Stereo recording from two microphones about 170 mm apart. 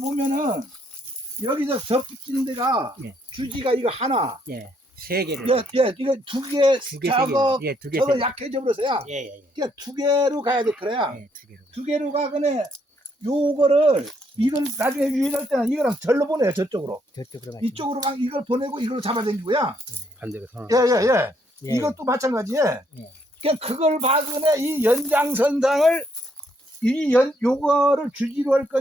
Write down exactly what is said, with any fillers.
보면은 여기서 접붙인 데가 예. 주지가 이거 하나, 예, 세 개를, 예, 예, 이거 두 개, 두 개, 저거, 예, 두 개, 저거 약해져 버렸어요. 예, 예, 예. 그러니까 두 개로 가야 돼, 그래야. 예, 두 개로. 두 개로 가거네. 요거를 이걸 나중에 유인할 때는 이거랑 절로 보내요, 저쪽으로. 저쪽으로. 이쪽으로 막 이걸 보내고 이걸 잡아당기고요. 예. 반대로. 예, 예, 예, 예. 이것도 마찬가지에. 예. 그냥 그걸 봐서는 이 연장선상을 이 연 요거를 주지로 할 거.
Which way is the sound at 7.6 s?
65° right (ahead or behind).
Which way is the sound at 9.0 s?
45° right (ahead or behind).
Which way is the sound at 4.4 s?
60° right (ahead or behind).